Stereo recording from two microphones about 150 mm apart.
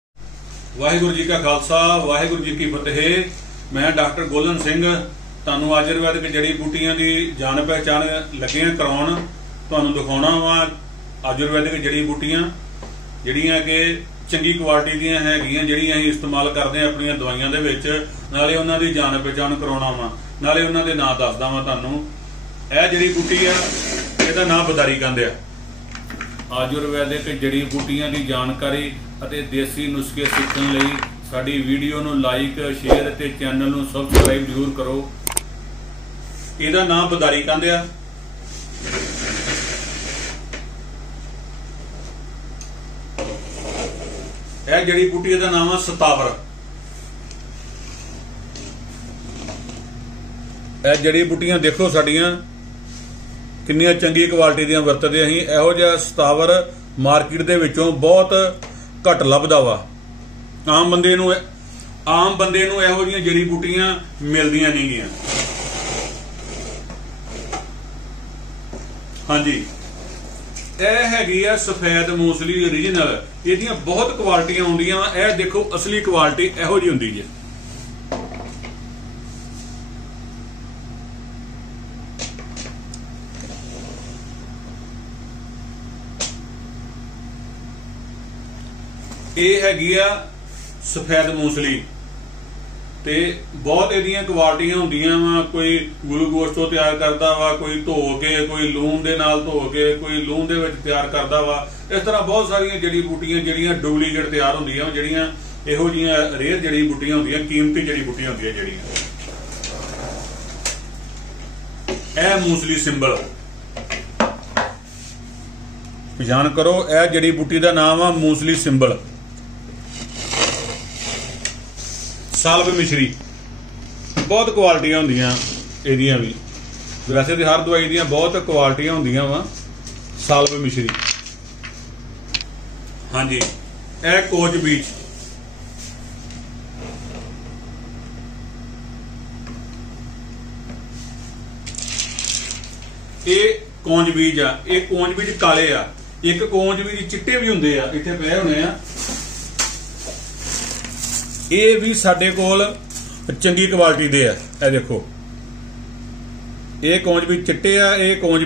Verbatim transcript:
वाहिगुरू जी का खालसा वाहिगुरू जी की फतेह। मैं डॉक्टर गोलन सिंह तुहानूं आयुर्वेदिक जड़ी बूटियां की जान पहचान लगे कराउण तुहानूं दिखाउणा वा। आयुर्वेदिक जड़ी बूटियां जिहड़ियां कि चंगी क्वालिटी दीयां हैगियां जिहड़ियां असीं इस्तेमाल करदे हां अपणीआं दवाइयां दे विच, नाले उन्हां दी जान पहचान कराउणा वा, नाले उन्हां दे नाम दसदा वा तुहानूं। इह जड़ी बूटी आ इहदा नाम बदारी कंद आ। आयुर्वेदिक जड़ी बूटियां की जानकारी ਅਤੇ देसी नुस्खे सीखण लई साडी वीडियो नूं लाइक शेयर ते चैनल नूं सबसक्राइब जरूर करो। इहदा नाम बदारी कंद आ। यह जड़ी बूटी दा नाम है सतावर। यह जड़ी बूटियां देखो साडियां किन्नियां चंगी क्वालिटी दियां वरतदे असीं। इहो जिहा सतावर मार्केट दे विचों बहुत घट लभदा वा। आम बंदे नूं आम बंदे नूं इहो जिहियां जड़ी बूटियां मिलदियां नहीं गियां। हाँ जी, यह हैगी आ सफेद मूसली ओरिजिनल। इहदियां बहुत क्वालिटियां आउंदियां। यह देखो असली क्वालिटी इहो जी हुंदी है। ਇਹ ਹੈਗੀ ਆ सफेद मूसली ते बहुत इहदियां क्वालिटियां हुंदियां वा। कोई ग्लूकोज तो तैयार करदा वा, कोई धो के, कोई लूण दे नाल धो के, कोई लूण दे विच तैयार करदा वा। इस तरह बहुत सारियां जड़ी बूटियां जिहड़ियां डुप्लीकेट तैयार हुंदियां जिहड़ियां इहो जिहियां रेयर जड़ी बूटियां हुंदियां, कीमती जड़ी बूटियां हुंदियां जिहड़ियां। इह मूसली सिंबल पछाण करो। इह जड़ी बूटी दा नाम आ मूसली सिंबल। साल्व मिश्री बहुत क्वालिटियां होंदियां इहदियां भी। वैसे तो हर दवाई दियां बहुत क्वालिटियां होंदियां वा। साल्व मिश्री हाँ जी। यह कोच बीच ये कोंज बीज आ। ये कोंज बीज काले आ। एक कोंज बीज चिट्टे भी हुंदे आ, इत्थे पए होने आ। ये भी साडे कोल चंगी क्वालिटी दे आ। ए देखो ये कोंज बीज चिट्टे आ, ये कोंज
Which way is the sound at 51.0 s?
15° right (ahead or behind).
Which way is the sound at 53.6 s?
15° right (ahead or behind).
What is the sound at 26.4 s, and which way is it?
Speech, centre (ahead or behind).